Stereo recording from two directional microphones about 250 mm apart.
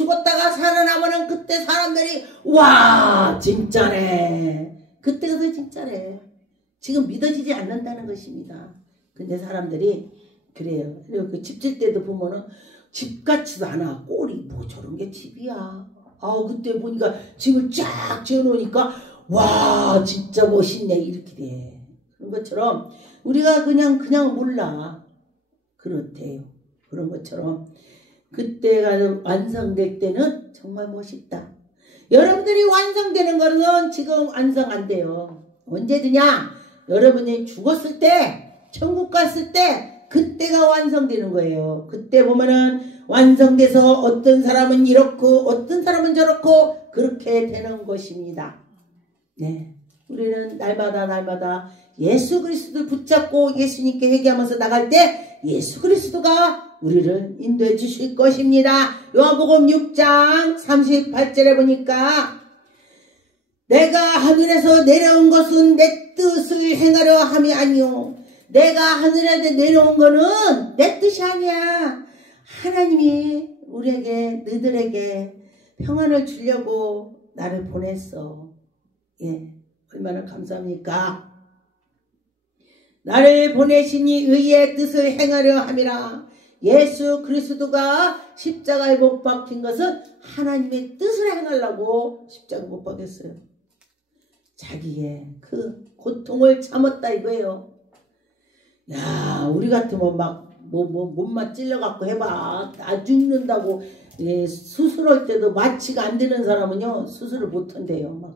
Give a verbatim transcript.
죽었다가 살아나면은 그때 사람들이 와 진짜네. 그때가 더 진짜래. 지금 믿어지지 않는다는 것입니다. 근데 사람들이 그래요. 그리고 그 집 질 때도 보면은 집 같지도 않아. 꼴이 뭐 저런 게 집이야. 아 그때 보니까 집을 쫙 지어놓으니까 와 진짜 멋있네 이렇게 돼. 그런 것처럼 우리가 그냥 그냥 몰라. 그렇대요. 그런 것처럼 그때가 완성될 때는 정말 멋있다. 여러분들이 완성되는 거는 지금 완성 안 돼요. 언제 되냐? 여러분이 죽었을 때, 천국 갔을 때 그때가 완성되는 거예요. 그때 보면은 완성돼서 어떤 사람은 이렇고 어떤 사람은 저렇고 그렇게 되는 것입니다. 네, 우리는 날마다 날마다 예수 그리스도를 붙잡고 예수님께 회개하면서 나갈 때 예수 그리스도가 우리를 인도해 주실 것입니다. 요한복음 육 장 삼십팔 절에 보니까 내가 하늘에서 내려온 것은 내 뜻을 행하려 함이 아니요. 내가 하늘에 내려온 거는 내 뜻이 아니야. 하나님이 우리에게 너희들에게 평안을 주려고 나를 보냈어. 예, 얼마나 감사합니까? 나를 보내시니 의의 뜻을 행하려 함이라. 예수 그리스도가 십자가에 못 박힌 것은 하나님의 뜻을 행하려고 십자가에 못 박혔어요. 자기의 그 고통을 참았다 이거예요. 야, 우리 같으면 막 뭐 뭐 몸만 찔러갖고 해봐. 다 죽는다고. 예, 수술할 때도 마취가 안 되는 사람은요 수술을 못 한대요. 막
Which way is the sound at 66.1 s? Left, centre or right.
Right.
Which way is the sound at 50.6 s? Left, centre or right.
Right.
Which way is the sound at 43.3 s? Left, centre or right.
Right.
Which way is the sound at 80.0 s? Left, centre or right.
Right.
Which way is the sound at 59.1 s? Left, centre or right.
Right.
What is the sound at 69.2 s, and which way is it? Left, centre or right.
Speech, right.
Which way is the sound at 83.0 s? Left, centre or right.
Right.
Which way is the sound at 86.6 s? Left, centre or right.
Right.